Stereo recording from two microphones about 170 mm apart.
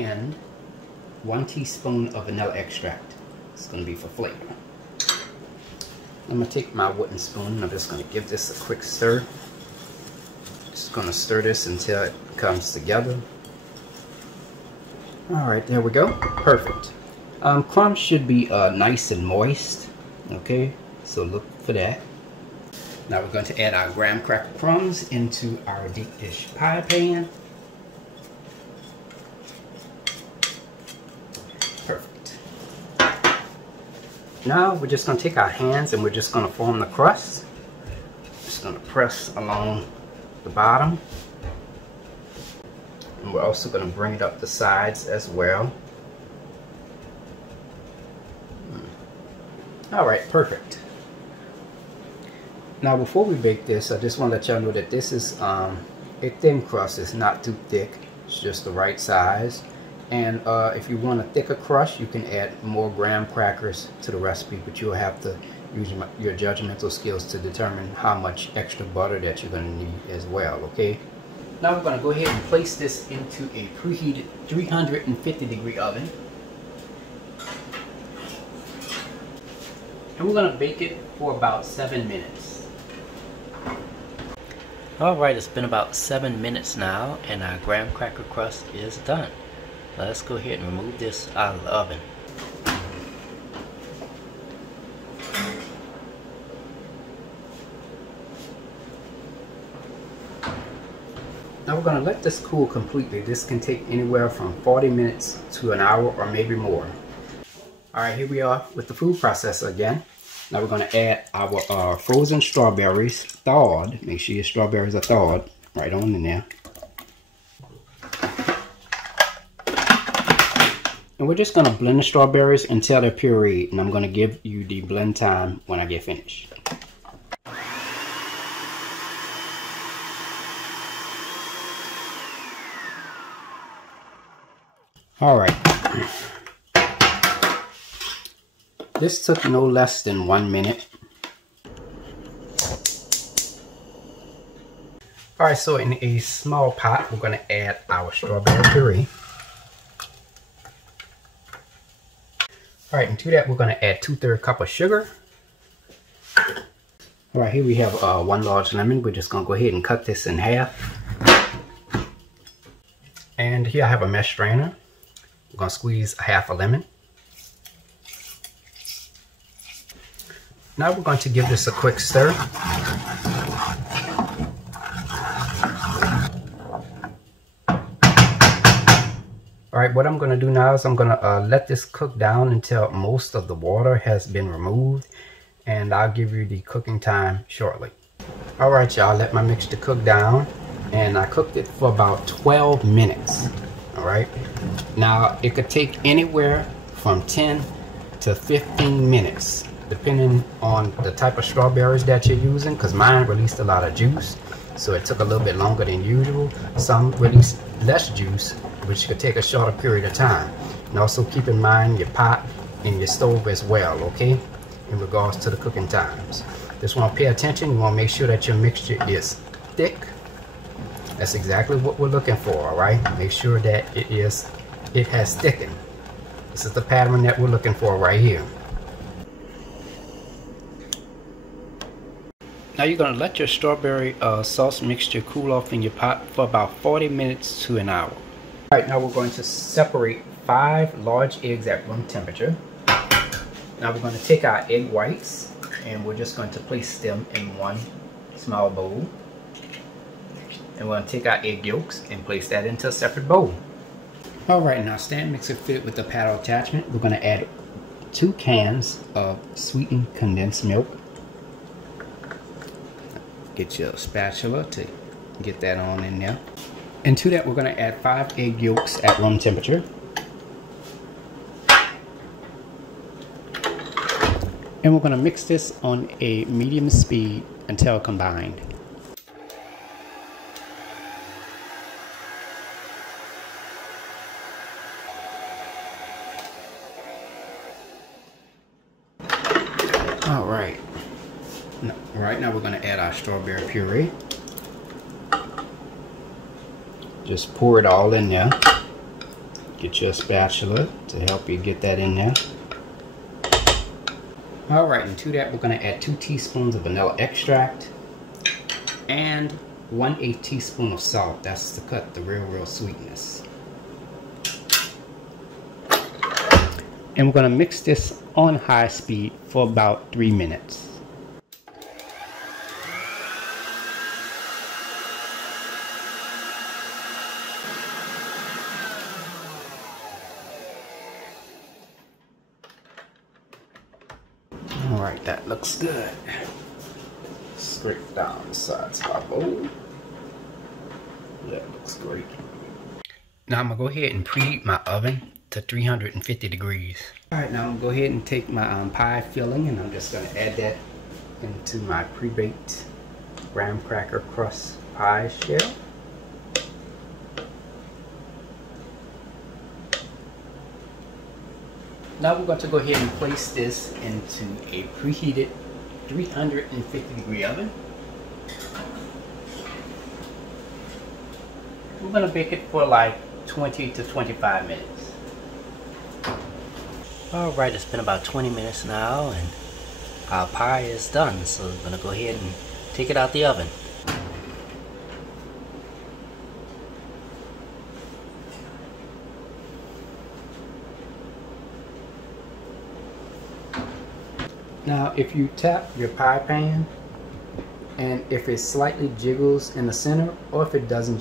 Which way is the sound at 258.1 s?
35° left (ahead or behind).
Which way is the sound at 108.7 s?
20° left (ahead or behind).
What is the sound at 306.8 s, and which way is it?
Speech, 50° left (ahead or behind).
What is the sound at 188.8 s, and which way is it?
Speech, 20° right (ahead or behind).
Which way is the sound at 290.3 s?
10° right (ahead or behind).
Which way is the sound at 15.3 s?
30° left (ahead or behind).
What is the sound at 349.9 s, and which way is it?
Speech, 50° left (ahead or behind).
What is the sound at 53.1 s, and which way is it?
Speech, 30° left (ahead or behind).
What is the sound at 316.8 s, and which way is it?
Speech, 65° left (ahead or behind).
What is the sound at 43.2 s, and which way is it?
Speech, 15° left (ahead or behind).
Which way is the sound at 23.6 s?
75° left (ahead or behind).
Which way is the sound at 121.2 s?
35° left (ahead or behind).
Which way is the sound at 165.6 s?
Centre (ahead or behind).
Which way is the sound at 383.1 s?
Centre (ahead or behind).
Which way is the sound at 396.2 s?
15° left (ahead or behind).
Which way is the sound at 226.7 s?
20° right (ahead or behind).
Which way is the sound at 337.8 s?
30° left (ahead or behind).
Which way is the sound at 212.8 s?
25° right (ahead or behind).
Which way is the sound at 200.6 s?
25° right (ahead or behind).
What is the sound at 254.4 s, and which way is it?
Speech, 55° left (ahead or behind).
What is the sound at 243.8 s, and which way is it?
Speech, centre (ahead or behind).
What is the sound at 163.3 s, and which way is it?
Speech, 10° left (ahead or behind).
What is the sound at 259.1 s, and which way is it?
Speech, 70° left (ahead or behind).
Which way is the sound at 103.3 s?
15° left (ahead or behind).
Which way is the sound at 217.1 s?
20° right (ahead or behind).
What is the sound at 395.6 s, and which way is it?
Speech, 30° left (ahead or behind).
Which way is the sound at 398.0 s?
20° left (ahead or behind).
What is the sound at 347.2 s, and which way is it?
Speech, 80° left.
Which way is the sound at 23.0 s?
70° left (ahead or behind).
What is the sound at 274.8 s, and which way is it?
Speech, 55° left (ahead or behind).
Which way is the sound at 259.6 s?
50° left (ahead or behind).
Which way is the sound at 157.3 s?
55° left (ahead or behind).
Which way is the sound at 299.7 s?
40° left (ahead or behind).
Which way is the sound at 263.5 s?
70° left (ahead or behind).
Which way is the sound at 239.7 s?
10° right (ahead or behind).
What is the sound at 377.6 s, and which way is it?
Speech, 5° right (ahead or behind).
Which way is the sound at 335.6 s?
60° left (ahead or behind).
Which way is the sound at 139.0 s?
25° left (ahead or behind).